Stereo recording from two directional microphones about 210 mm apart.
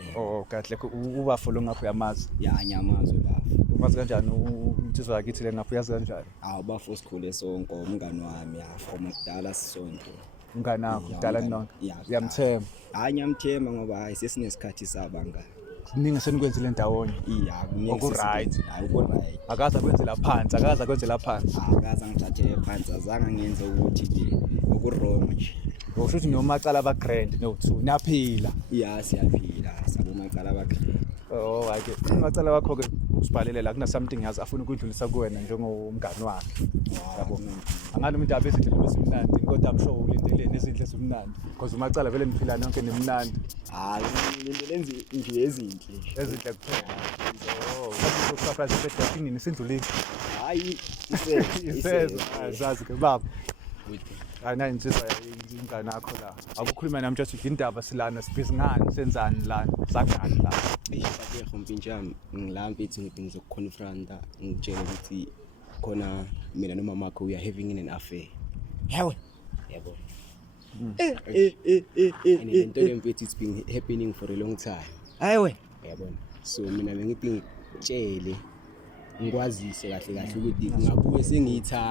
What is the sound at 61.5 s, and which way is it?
Speech, 15° left (ahead or behind).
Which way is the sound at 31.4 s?
20° left (ahead or behind).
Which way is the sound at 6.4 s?
35° left (ahead or behind).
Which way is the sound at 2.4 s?
50° left (ahead or behind).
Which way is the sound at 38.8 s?
35° right (ahead or behind).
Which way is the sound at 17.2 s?
30° left (ahead or behind).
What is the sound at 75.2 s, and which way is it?
Speech, centre (ahead or behind).